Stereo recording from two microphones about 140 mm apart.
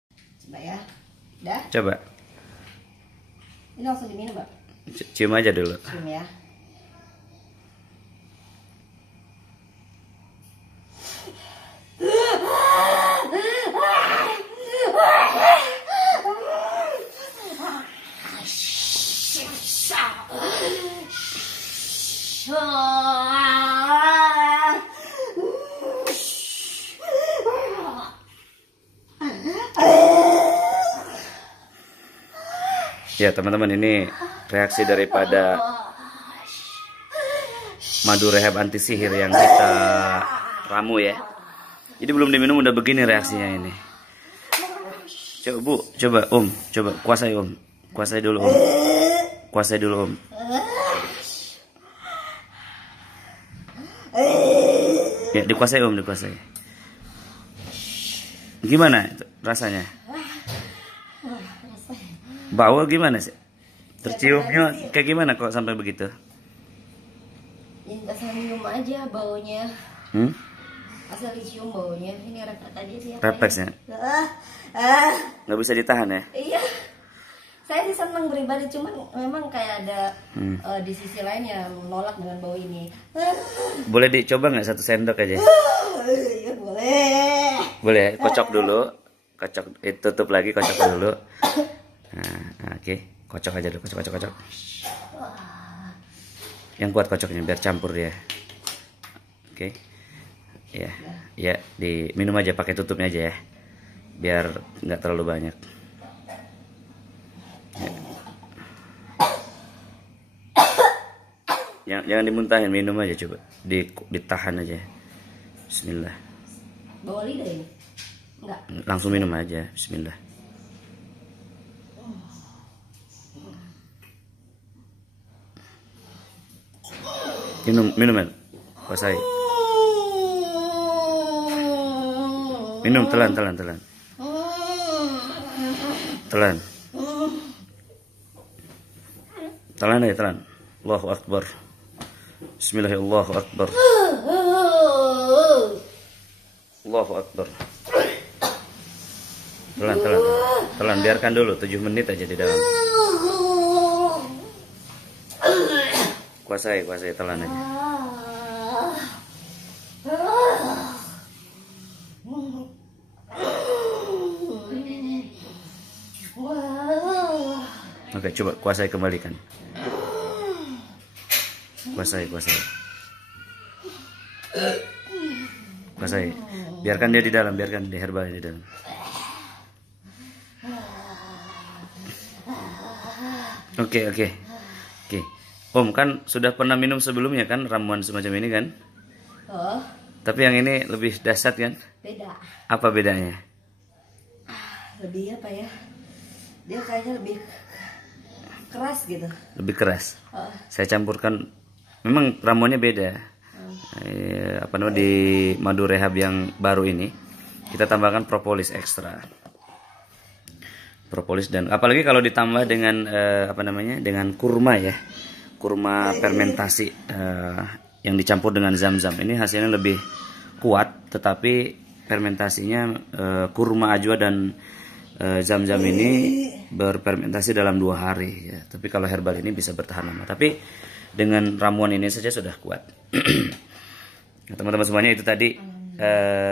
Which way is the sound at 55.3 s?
15° right (ahead or behind).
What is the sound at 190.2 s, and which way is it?
Speech, 15° right (ahead or behind).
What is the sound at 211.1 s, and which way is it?
Speech, centre (ahead or behind).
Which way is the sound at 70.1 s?
20° right (ahead or behind).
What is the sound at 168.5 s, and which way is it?
Speech, 15° right (ahead or behind).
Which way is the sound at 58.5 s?
15° right (ahead or behind).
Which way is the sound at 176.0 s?
15° right (ahead or behind).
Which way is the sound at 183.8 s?
5° right (ahead or behind).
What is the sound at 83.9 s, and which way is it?
Speech, 20° right (ahead or behind).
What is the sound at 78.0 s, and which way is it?
Speech, 15° right (ahead or behind).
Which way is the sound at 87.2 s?
5° right (ahead or behind).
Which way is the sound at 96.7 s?
15° right (ahead or behind).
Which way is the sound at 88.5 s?
20° right (ahead or behind).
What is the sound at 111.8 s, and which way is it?
Speech, 15° right (ahead or behind).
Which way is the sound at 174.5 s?
5° right (ahead or behind).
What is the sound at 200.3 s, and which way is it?
A man's voice, 10° right (ahead or behind).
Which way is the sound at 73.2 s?
20° right (ahead or behind).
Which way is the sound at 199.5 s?
15° right (ahead or behind).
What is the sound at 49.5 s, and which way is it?
Speech, 15° right (ahead or behind).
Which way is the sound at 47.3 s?
15° right (ahead or behind).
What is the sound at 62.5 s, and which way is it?
Speech, 15° right (ahead or behind).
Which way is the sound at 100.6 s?
10° right (ahead or behind).